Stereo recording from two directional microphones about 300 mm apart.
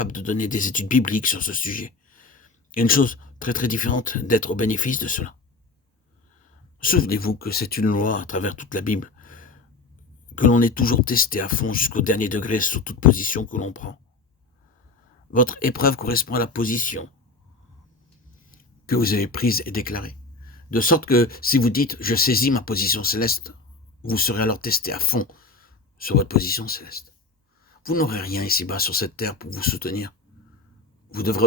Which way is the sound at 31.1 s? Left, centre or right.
Left.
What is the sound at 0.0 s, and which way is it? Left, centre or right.
Speech, left.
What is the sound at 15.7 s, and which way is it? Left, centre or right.
Speech, left.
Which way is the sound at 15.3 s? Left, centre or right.
Left.